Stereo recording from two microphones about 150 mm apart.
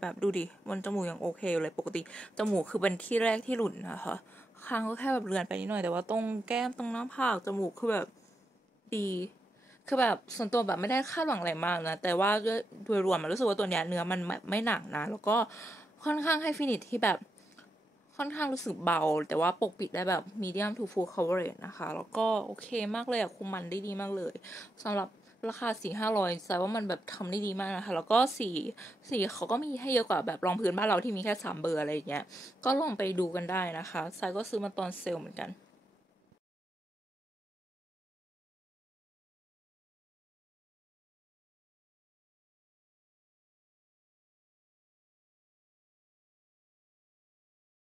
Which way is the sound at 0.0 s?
10° left (ahead or behind).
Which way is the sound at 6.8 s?
10° left (ahead or behind).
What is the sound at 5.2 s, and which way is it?
Speech, centre (ahead or behind).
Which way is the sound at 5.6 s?
10° right (ahead or behind).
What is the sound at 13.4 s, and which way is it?
A woman's voice, 15° left (ahead or behind).